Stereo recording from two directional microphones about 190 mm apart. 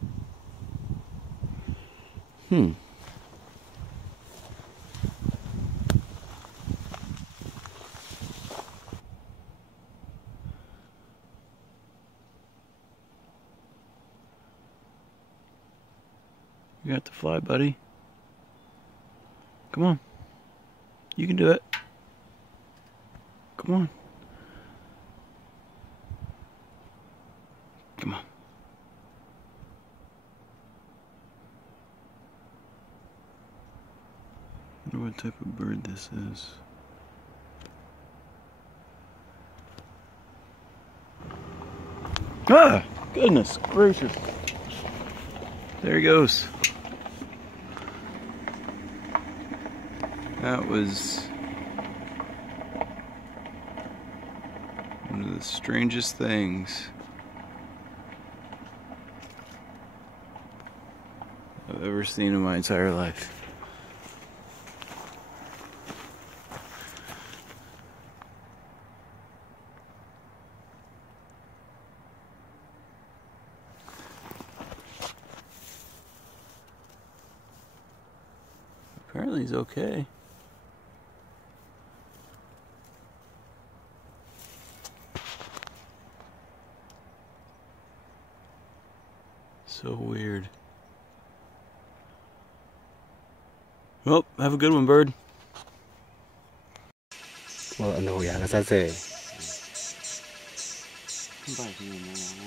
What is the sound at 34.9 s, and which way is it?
Speech, centre (ahead or behind).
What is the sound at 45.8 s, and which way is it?
Speech, 15° right (ahead or behind).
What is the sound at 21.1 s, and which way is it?
Speech, 15° right (ahead or behind).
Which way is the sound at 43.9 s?
45° left (ahead or behind).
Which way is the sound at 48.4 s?
50° left (ahead or behind).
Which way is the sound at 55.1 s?
Centre (ahead or behind).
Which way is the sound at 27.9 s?
10° right (ahead or behind).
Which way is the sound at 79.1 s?
5° left (ahead or behind).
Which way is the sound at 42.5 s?
10° right (ahead or behind).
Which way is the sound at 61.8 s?
15° right (ahead or behind).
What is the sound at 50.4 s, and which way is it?
Speech, 5° right (ahead or behind).